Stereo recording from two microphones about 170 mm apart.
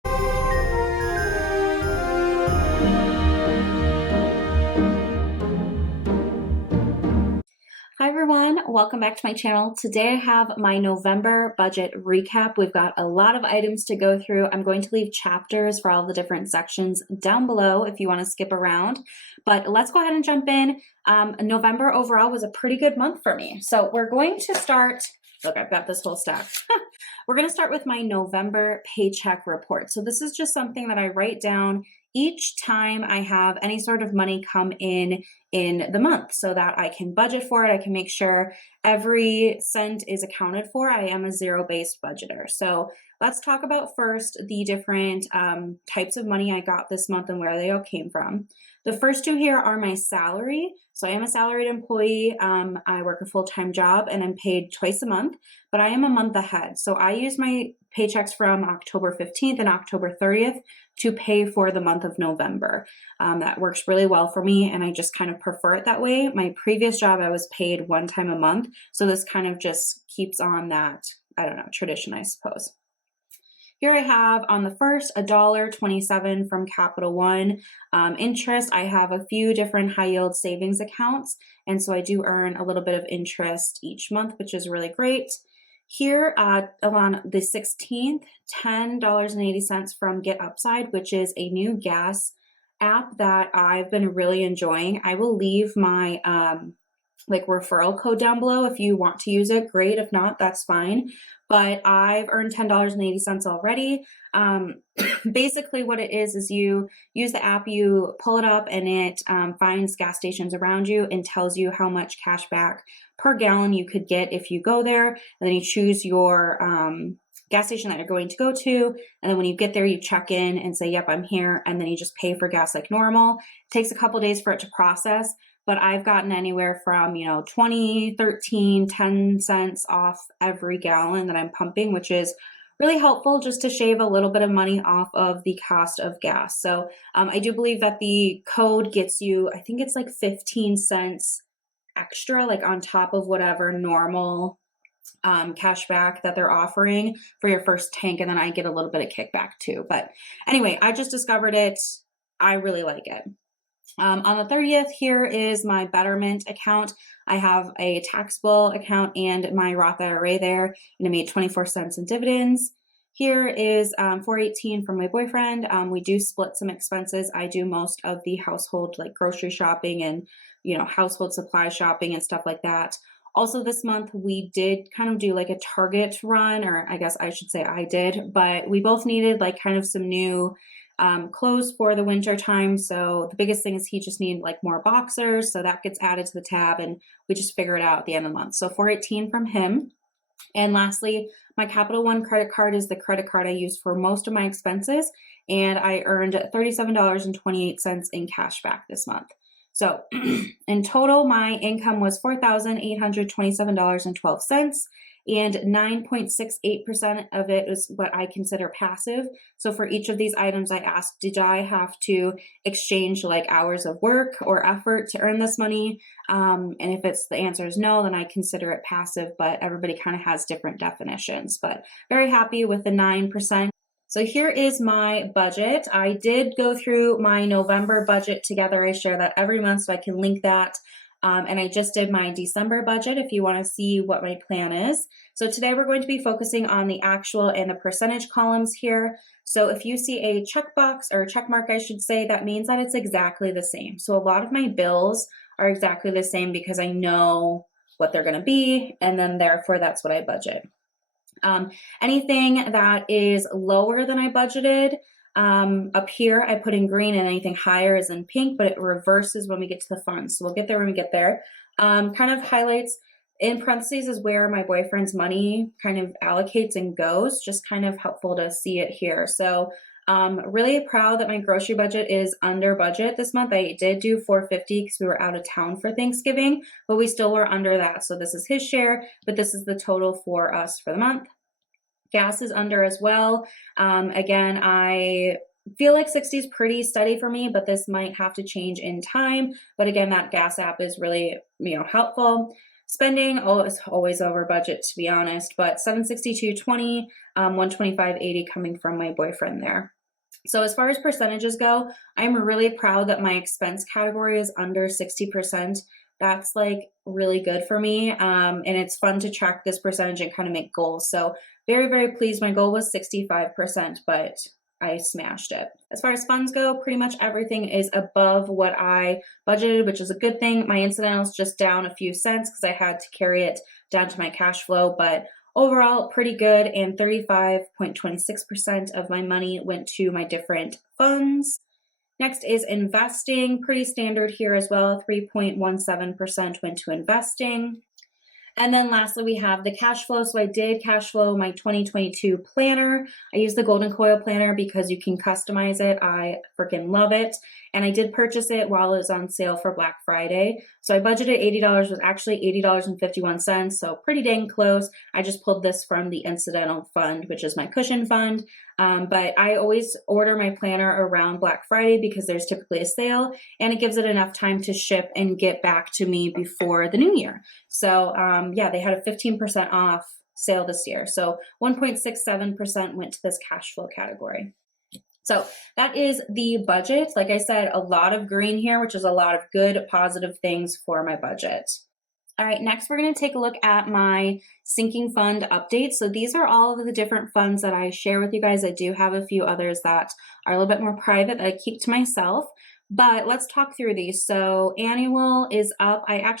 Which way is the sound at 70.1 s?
40° left (ahead or behind).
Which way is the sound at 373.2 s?
40° left (ahead or behind).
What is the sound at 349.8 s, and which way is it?
A woman's voice, 40° left (ahead or behind).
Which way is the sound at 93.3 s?
40° left (ahead or behind).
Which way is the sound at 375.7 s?
40° left (ahead or behind).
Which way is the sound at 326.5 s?
40° left (ahead or behind).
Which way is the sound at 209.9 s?
40° left (ahead or behind).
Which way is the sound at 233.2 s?
40° left (ahead or behind).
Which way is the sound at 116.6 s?
40° left (ahead or behind).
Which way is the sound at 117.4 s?
45° left (ahead or behind).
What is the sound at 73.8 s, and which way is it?
Speech, 45° left (ahead or behind).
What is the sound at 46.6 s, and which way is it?
A woman's voice, 40° left (ahead or behind).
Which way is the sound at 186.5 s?
40° left (ahead or behind).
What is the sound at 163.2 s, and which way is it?
Speech, 45° left (ahead or behind).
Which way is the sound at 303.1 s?
40° left (ahead or behind).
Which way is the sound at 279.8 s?
40° left (ahead or behind).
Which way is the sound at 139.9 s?
40° left (ahead or behind).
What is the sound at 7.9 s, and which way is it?
Speech, 45° left (ahead or behind).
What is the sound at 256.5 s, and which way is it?
Speech, 40° left (ahead or behind).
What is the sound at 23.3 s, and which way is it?
Speech, 40° left (ahead or behind).